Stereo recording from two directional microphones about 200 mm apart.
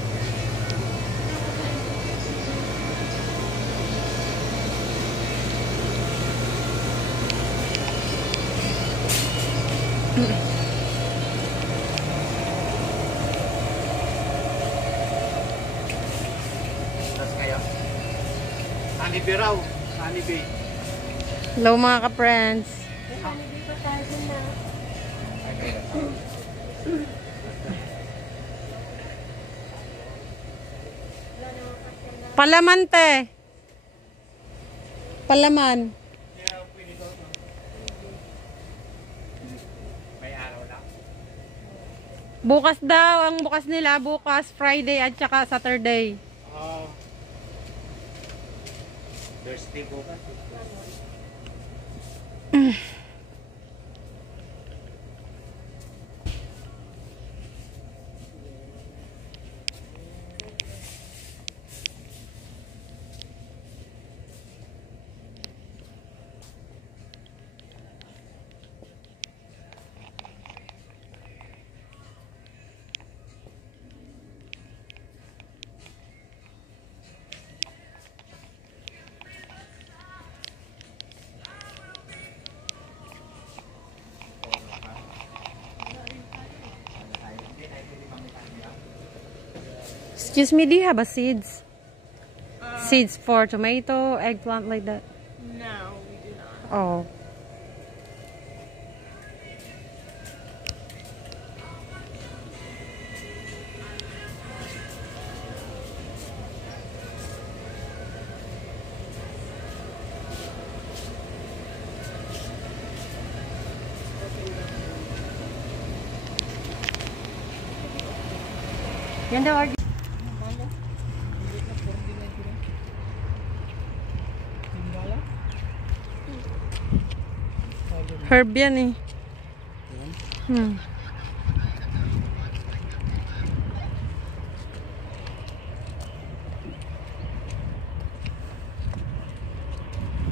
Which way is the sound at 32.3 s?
10° left (ahead or behind).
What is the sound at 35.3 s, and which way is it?
A woman's voice, 35° left (ahead or behind).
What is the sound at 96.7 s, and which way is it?
A woman's voice, 15° right (ahead or behind).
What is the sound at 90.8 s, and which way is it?
Speech, 10° right (ahead or behind).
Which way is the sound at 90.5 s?
Centre (ahead or behind).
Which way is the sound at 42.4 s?
10° right (ahead or behind).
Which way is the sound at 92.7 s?
10° right (ahead or behind).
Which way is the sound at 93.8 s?
15° right (ahead or behind).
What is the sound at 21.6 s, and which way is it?
Speech, 10° left (ahead or behind).